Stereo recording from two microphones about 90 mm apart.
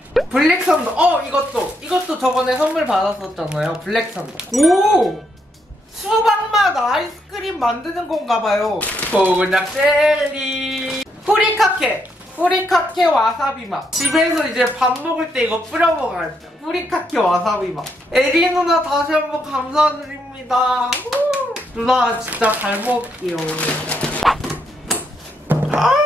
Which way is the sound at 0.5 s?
15° right (ahead or behind).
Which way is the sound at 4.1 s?
15° right (ahead or behind).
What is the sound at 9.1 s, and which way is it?
Speech, 20° right (ahead or behind).